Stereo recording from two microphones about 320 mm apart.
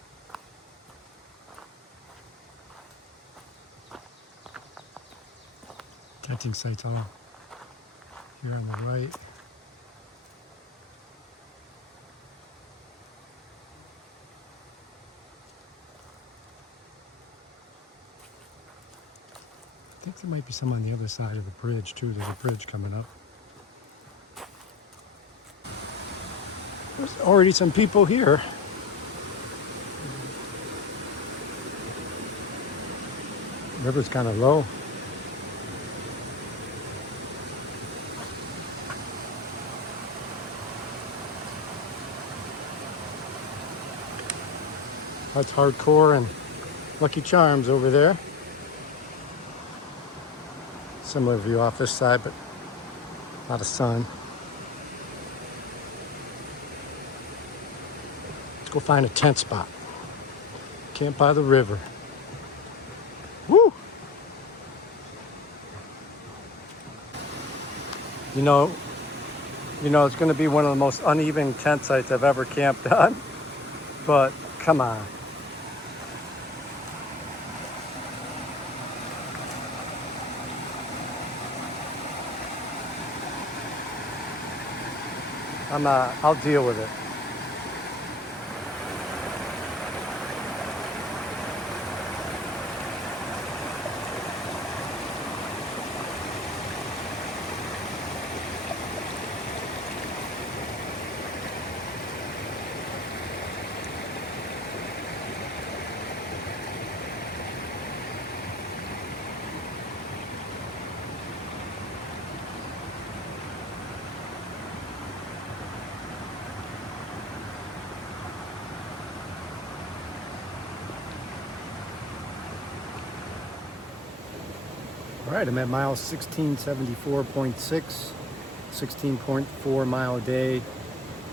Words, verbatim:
Getting Saital here on the right. I think there might be some on the other side of the bridge too. There's a bridge coming up. There's already some people here. The river's kind of low. That's Hardcore and Lucky Charms over there. Similar view off this side, but a lot of sun. Let's go find a tent spot. Camp by the river. Woo! You know, you know, it's going to be one of the most uneven tent sites I've ever camped on. But come on. I'm, uh, I'll deal with it. All right, I'm at mile sixteen seventy-four point six, sixteen point four mile a day.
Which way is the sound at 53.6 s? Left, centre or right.
Centre.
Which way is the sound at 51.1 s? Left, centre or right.
Centre.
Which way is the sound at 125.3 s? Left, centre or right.
Centre.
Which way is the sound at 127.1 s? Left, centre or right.
Centre.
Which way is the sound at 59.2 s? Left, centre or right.
Left.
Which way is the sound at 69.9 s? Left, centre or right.
Centre.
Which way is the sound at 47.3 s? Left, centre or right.
Left.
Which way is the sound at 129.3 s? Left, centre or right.
Centre.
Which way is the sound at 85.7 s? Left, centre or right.
Centre.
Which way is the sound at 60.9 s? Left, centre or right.
Centre.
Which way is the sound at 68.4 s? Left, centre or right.
Centre.